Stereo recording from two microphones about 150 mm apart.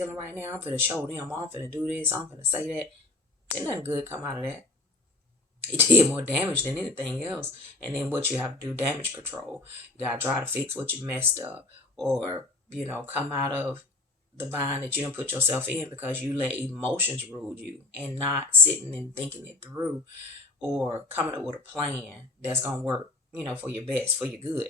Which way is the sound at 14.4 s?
15° right (ahead or behind).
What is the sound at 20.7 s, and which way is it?
Speech, 15° right (ahead or behind).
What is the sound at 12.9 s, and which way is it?
Speech, 15° right (ahead or behind).